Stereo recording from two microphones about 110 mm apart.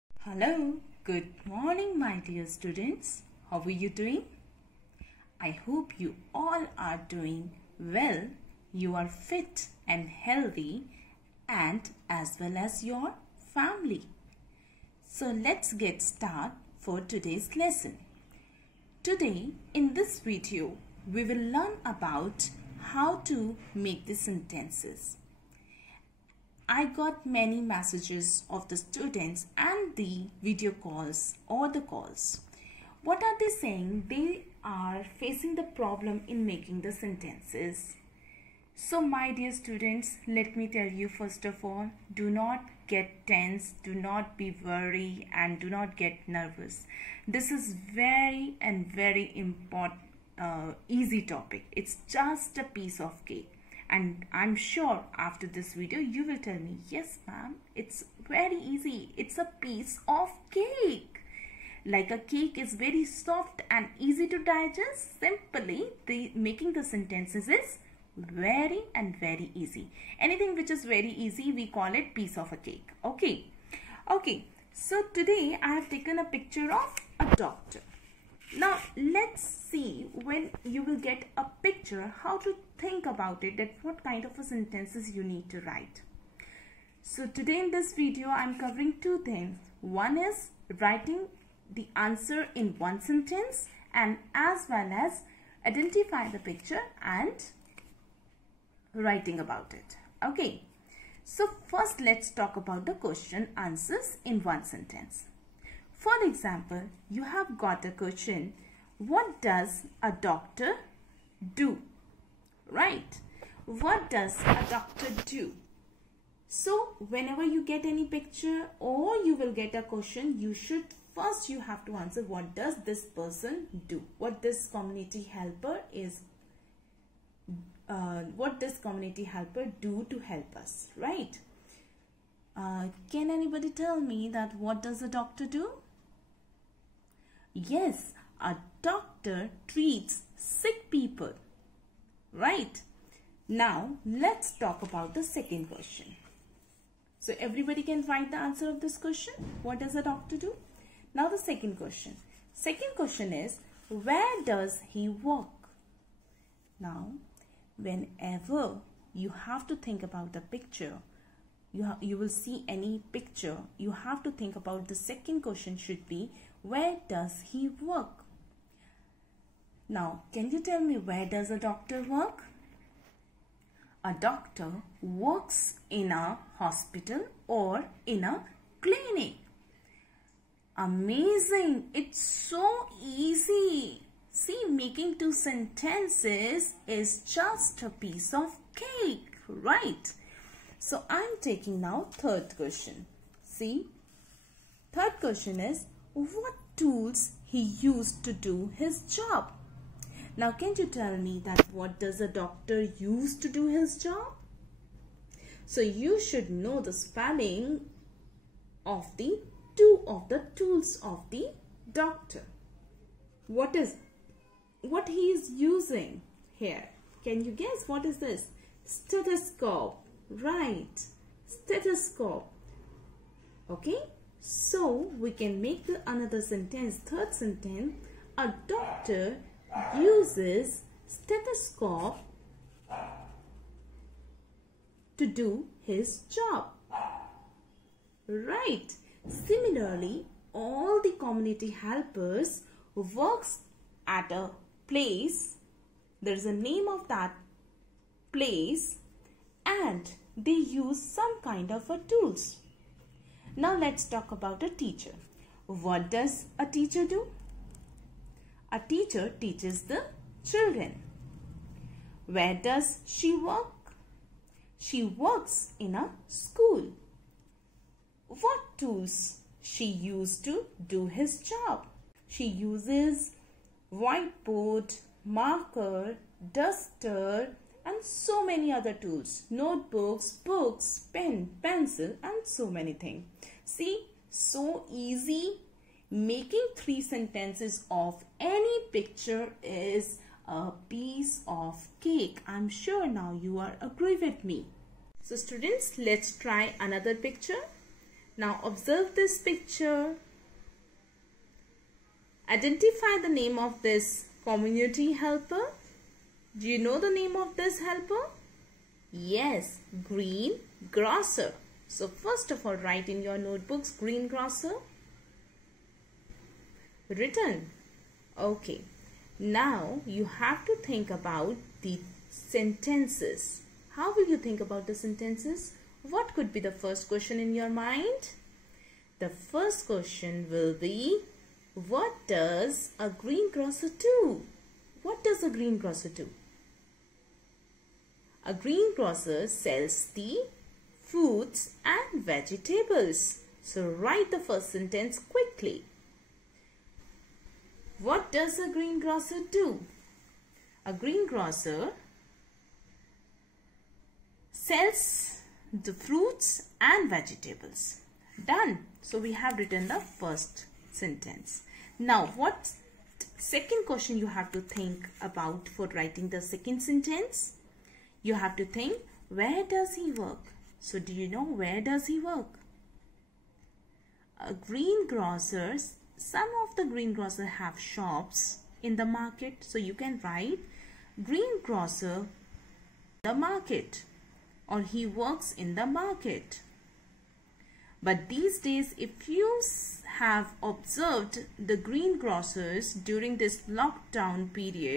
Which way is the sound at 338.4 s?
10° left (ahead or behind).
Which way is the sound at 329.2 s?
5° left (ahead or behind).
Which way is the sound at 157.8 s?
20° left (ahead or behind).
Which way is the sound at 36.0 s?
45° left (ahead or behind).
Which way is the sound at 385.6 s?
5° left (ahead or behind).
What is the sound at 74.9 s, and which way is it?
A woman's voice, 35° left (ahead or behind).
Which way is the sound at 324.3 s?
Centre (ahead or behind).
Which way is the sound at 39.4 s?
45° left (ahead or behind).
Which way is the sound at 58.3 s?
40° left (ahead or behind).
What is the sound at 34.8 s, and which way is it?
A woman's voice, 60° left (ahead or behind).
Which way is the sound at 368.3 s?
15° left (ahead or behind).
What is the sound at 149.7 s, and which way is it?
A woman's voice, 15° left (ahead or behind).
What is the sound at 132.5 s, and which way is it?
A woman's voice, 10° left (ahead or behind).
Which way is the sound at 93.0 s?
25° left (ahead or behind).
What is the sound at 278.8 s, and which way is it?
A woman's voice, 15° left (ahead or behind).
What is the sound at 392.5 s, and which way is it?
A woman's voice, 5° left (ahead or behind).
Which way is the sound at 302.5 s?
15° left (ahead or behind).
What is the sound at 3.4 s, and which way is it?
A woman's voice, 45° left (ahead or behind).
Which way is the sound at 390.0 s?
15° left (ahead or behind).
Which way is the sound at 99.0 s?
20° left (ahead or behind).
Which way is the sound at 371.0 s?
10° left (ahead or behind).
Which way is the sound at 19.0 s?
40° left (ahead or behind).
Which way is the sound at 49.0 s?
45° left (ahead or behind).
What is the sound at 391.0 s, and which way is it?
A woman's voice, centre (ahead or behind).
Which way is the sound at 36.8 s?
30° left (ahead or behind).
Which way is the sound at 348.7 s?
10° left (ahead or behind).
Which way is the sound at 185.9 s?
15° left (ahead or behind).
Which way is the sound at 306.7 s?
15° left (ahead or behind).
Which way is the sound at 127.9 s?
20° left (ahead or behind).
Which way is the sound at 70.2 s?
40° left (ahead or behind).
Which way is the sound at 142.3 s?
15° left (ahead or behind).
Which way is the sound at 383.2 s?
5° left (ahead or behind).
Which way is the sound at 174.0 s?
15° left (ahead or behind).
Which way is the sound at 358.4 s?
10° left (ahead or behind).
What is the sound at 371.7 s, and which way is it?
A woman's voice, 10° left (ahead or behind).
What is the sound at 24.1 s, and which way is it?
A woman's voice, 45° left (ahead or behind).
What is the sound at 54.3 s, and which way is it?
A woman's voice, 45° left (ahead or behind).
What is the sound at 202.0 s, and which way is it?
A woman's voice, 15° left (ahead or behind).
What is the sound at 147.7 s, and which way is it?
A woman's voice, 10° left (ahead or behind).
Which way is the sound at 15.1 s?
40° left (ahead or behind).